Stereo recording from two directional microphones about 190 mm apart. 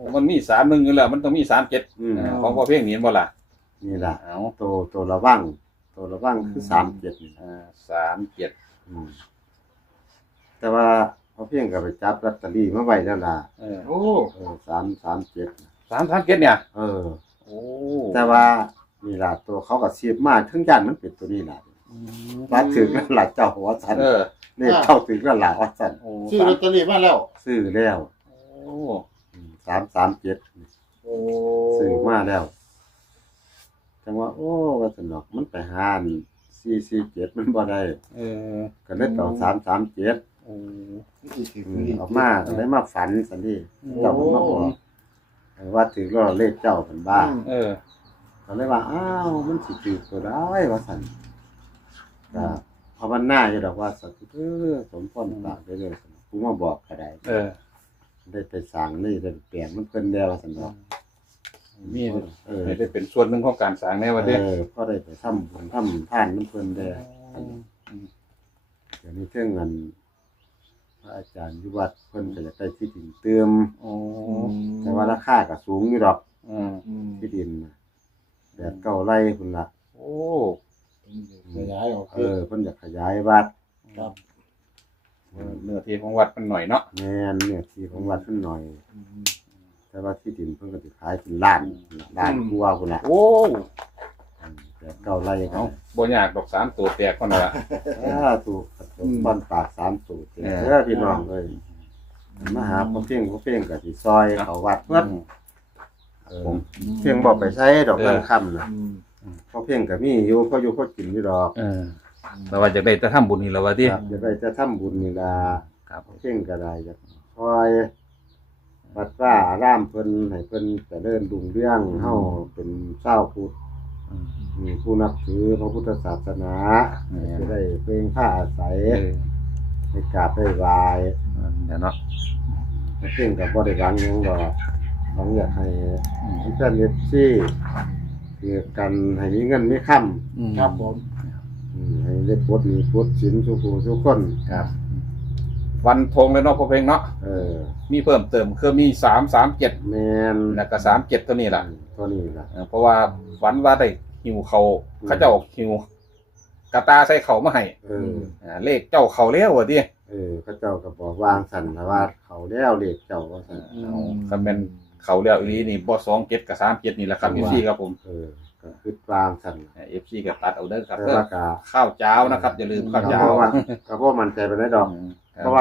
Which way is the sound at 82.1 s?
10° left (ahead or behind).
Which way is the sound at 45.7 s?
10° left (ahead or behind).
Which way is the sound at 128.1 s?
Centre (ahead or behind).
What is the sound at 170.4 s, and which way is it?
Speech, 20° left (ahead or behind).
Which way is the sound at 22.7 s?
10° left (ahead or behind).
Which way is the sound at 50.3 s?
10° left (ahead or behind).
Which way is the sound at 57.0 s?
10° left (ahead or behind).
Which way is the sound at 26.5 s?
40° right (ahead or behind).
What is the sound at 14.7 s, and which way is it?
Speech, 10° left (ahead or behind).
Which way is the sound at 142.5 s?
5° left (ahead or behind).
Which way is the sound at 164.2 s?
15° left (ahead or behind).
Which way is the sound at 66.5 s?
15° left (ahead or behind).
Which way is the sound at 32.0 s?
10° left (ahead or behind).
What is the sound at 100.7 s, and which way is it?
Speech, 10° left (ahead or behind).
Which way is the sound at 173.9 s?
Centre (ahead or behind).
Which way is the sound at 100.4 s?
20° left (ahead or behind).